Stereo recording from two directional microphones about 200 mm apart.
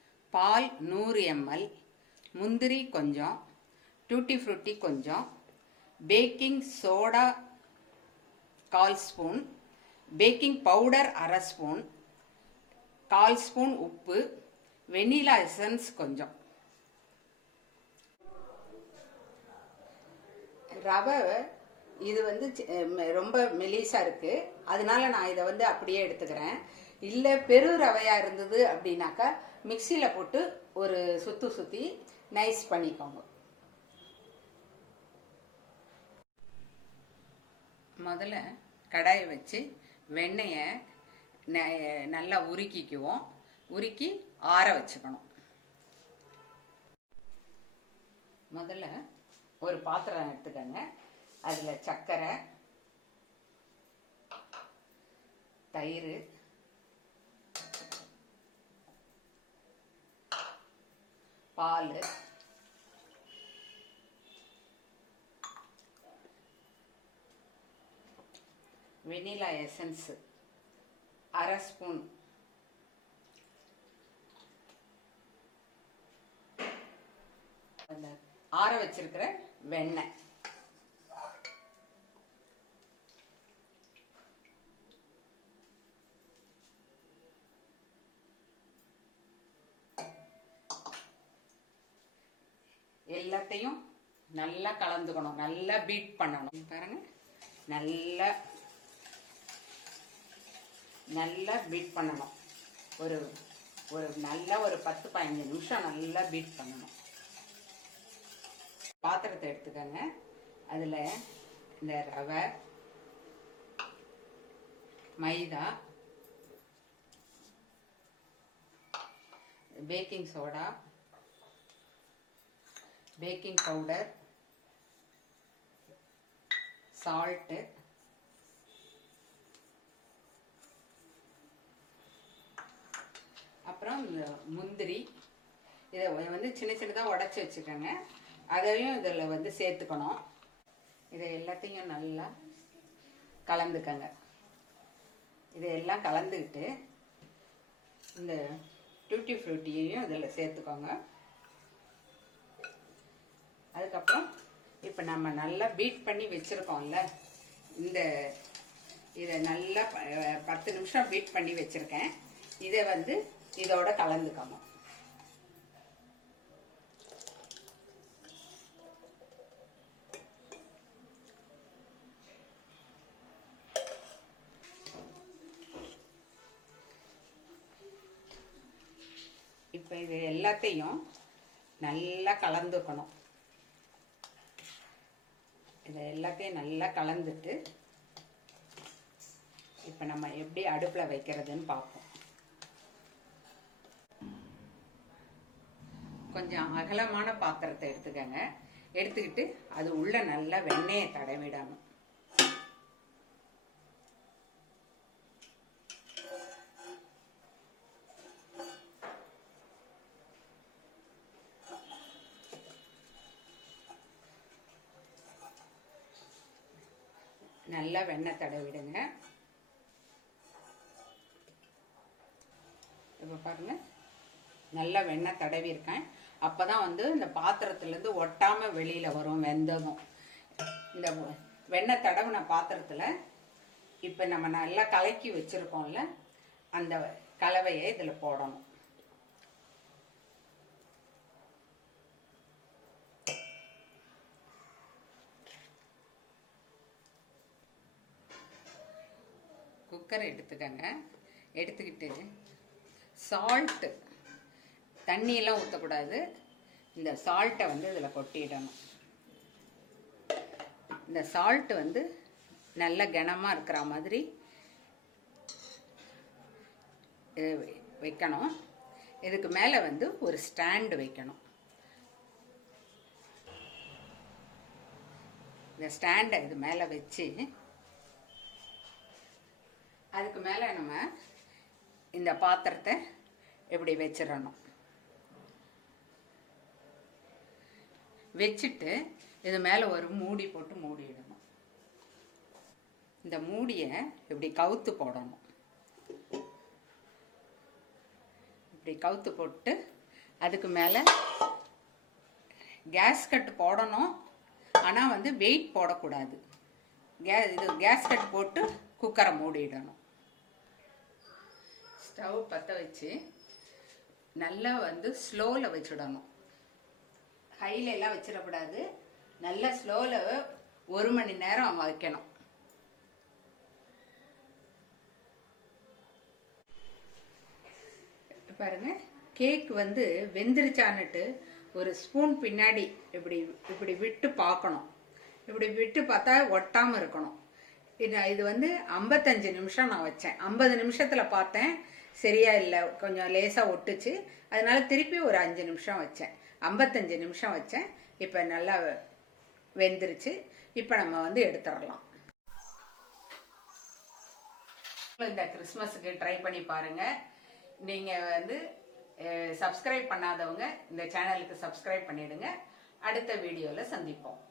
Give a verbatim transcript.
பால் நூறு எம்எல், முந்திரி கொஞ்சம், டூட்டி ஃப்ரூட்டி கொஞ்சம், பேக்கிங் சோடா கால் ஸ்பூன், பேக்கிங் பவுடர் அரை ஸ்பூன், கால் ஸ்பூன் உப்பு, வெனிலா எசன்ஸ் கொஞ்சம். ரவை இது வந்து ரொம்ப மெலிசாக இருக்குது, அதனால நான் இதை வந்து அப்படியே எடுத்துக்கிறேன். இல்லை பெரு ரவையாக இருந்தது அப்படின்னாக்கா மிக்சியில் போட்டு ஒரு சுற்று சுற்றி நைஸ் பண்ணிக்கோங்க. முதல்ல கடாயை வச்சு வெண்ணெயை நல்லா உருக்கிக்குவோம். உருக்கி ஆற வச்சுக்கணும். முதல்ல ஒரு பாத்திரம் எடுத்துக்கங்க. அதில் சர்க்கரை, தயிர், பால், வெனிலா எசன்ஸ் அரை ஸ்பூன், அந்த ஆற வச்சிருக்கிற வெண்ணெய், எல்லாத்தையும் நல்லா கலந்துக்கணும். நல்லா பீட் பண்ணணும். பாருங்க, நல்லா நல்லா பீட் பண்ணணும். ஒரு ஒரு நல்ல ஒரு பத்து பதினஞ்சு நிமிஷம் நல்லா பீட் பண்ணணும். பாத்திரத்தை எடுத்துக்கங்க. அதில் இந்த ரவை, மைதா, baking soda, baking powder, salt, அப்புறம் இந்த முந்திரி, இதை வந்து சின்ன சின்னதாக உடச்சி வச்சுக்கோங்க. அதையும் இதில் வந்து சேர்த்துக்கணும். இதை எல்லாத்தையும் நல்லா கலந்துக்கங்க. இதையெல்லாம் கலந்துக்கிட்டு இந்த டூட்டி ஃப்ரூட்டியையும் இதில் சேர்த்துக்கோங்க. அதுக்கப்புறம் இப்போ நம்ம நல்லா பீட் பண்ணி வச்சுருக்கோம்ல, இந்த இதை நல்லா பத்து நிமிஷம் பீட் பண்ணி வச்சுருக்கேன். இதை வந்து இதோட கலந்துக்கணும். இப்போ இது எல்லாத்தையும் நல்லா கலந்துக்கணும். இதை எல்லாத்தையும் நல்லா கலந்துட்டு இப்போ நம்ம எப்படி அடுப்பில் வைக்கிறதுன்னு பார்ப்போம். கொஞ்சம் அகலமான பாத்திரத்தை எடுத்துக்கங்க. எடுத்துக்கிட்டு அது உள்ள நல்லா வெண்ணெயை தடவிடணும். நல்லா வெண்ணெய் தடவிடுங்க. இப்போ பாருங்க, நல்லா வெண்ணெய் தடவி இருக்கேன். அப்பதான் வந்து இந்த பாத்திரத்துல இருந்து ஒட்டாம வெளியில வரும் வெந்ததும். இந்த வெண்ணெய் தடவின பாத்திரத்துல இப்ப நம்ம நல்லா கலக்கி வச்சிருக்கோம்ல, அந்த கலவையை இதுல போடணும். குக்கர் எடுத்துக்கங்க. எடுத்துக்கிட்டு சால்ட்டு, தண்ணியெல்லாம் ஊற்றக்கூடாது, இந்த சால்ட்டை வந்து இதில் கொட்டிடணும். இந்த சால்ட்டு வந்து நல்ல கனமாக இருக்கிற மாதிரி வைக்கணும். இதுக்கு மேலே வந்து ஒரு ஸ்டாண்டு வைக்கணும். இந்த ஸ்டாண்டை இது மேலே வச்சு அதுக்கு மேலே நம்ம இந்த பாத்திரத்தை இப்படி வச்சிடணும். வச்சுட்டு இது மேலே ஒரு மூடி போட்டு மூடிடணும். இந்த மூடியை இப்படி கவுத்து போடணும். இப்படி கவுத்து போட்டு அதுக்கு மேலே கேஸ் கட்டு போடணும். ஆனால் வந்து வெயிட் போடக்கூடாது. கே இது கேஸ் கட்டு போட்டு குக்கரை மூடிடணும். ஸ்டவ் பற்ற வச்சு நல்லா வந்து ஸ்லோவில் வச்சிடணும். ஹைல எல்லாம் வச்சிடக்கூடாது. நல்லா ஸ்லோவில் ஒரு மணி நேரம் வைக்கணும். பாருங்க, கேக் வந்து வெந்திருச்சான்னுட்டு ஒரு ஸ்பூன் பின்னாடி இப்படி இப்படி விட்டு பார்க்கணும். இப்படி விட்டு பார்த்தா ஒட்டாமல் இருக்கணும். இது வந்து ஐம்பத்தஞ்சு நிமிஷம் நான் வச்சேன். ஐம்பது நிமிஷத்தில் பார்த்தேன் சரியா இல்லை, கொஞ்சம் லேசாக ஒட்டுச்சு. அதனால திருப்பி ஒரு அஞ்சு நிமிஷம் வச்சேன். ஐம்பத்தஞ்சு நிமிஷம் வச்சேன். இப்போ நல்லா வெந்துருச்சு. இப்போ நம்ம வந்து எடுத்துடலாம். இந்த கிறிஸ்மஸுக்கு ட்ரை பண்ணி பாருங்க. நீங்கள் வந்து சப்ஸ்கிரைப் பண்ணாதவங்க இந்த சேனலுக்கு சப்ஸ்கிரைப் பண்ணிடுங்க. அடுத்த வீடியோவில் சந்திப்போம்.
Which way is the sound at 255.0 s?
50° left (ahead or behind).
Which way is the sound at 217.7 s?
45° right (ahead or behind).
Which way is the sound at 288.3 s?
55° left (ahead or behind).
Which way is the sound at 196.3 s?
55° right (ahead or behind).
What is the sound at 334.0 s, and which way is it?
A woman's voice, 30° right (ahead or behind).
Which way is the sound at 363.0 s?
5° right (ahead or behind).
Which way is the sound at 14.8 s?
55° left (ahead or behind).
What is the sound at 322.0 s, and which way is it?
Speech, 55° left (ahead or behind).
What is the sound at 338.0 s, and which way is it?
A woman's voice, 25° right (ahead or behind).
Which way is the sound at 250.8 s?
55° left (ahead or behind).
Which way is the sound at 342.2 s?
10° right (ahead or behind).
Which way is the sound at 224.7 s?
35° right (ahead or behind).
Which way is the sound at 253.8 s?
45° left (ahead or behind).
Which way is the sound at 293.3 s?
55° left (ahead or behind).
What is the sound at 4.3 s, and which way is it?
Speech, 55° left (ahead or behind).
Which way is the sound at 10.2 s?
55° left (ahead or behind).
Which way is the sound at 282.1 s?
55° left (ahead or behind).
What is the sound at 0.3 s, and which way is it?
Speech, 55° left (ahead or behind).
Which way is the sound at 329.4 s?
30° right (ahead or behind).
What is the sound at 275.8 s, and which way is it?
A woman's voice, 55° left (ahead or behind).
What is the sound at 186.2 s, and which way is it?
A woman's voice, 35° right (ahead or behind).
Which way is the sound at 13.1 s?
55° left (ahead or behind).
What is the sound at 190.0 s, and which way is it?
A woman's voice, 35° right (ahead or behind).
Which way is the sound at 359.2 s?
5° right (ahead or behind).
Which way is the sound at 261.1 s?
45° left (ahead or behind).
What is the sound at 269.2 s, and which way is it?
Speech, 45° left (ahead or behind).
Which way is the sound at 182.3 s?
35° right (ahead or behind).